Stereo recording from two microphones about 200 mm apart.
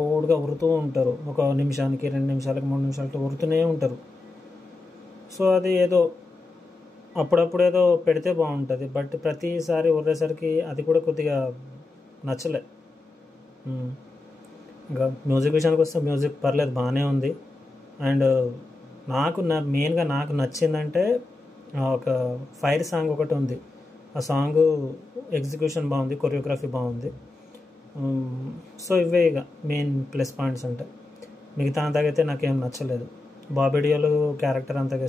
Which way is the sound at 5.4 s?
10° right (ahead or behind).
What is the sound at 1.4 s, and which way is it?
Speech, 15° right (ahead or behind).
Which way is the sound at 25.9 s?
Centre (ahead or behind).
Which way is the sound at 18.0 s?
Centre (ahead or behind).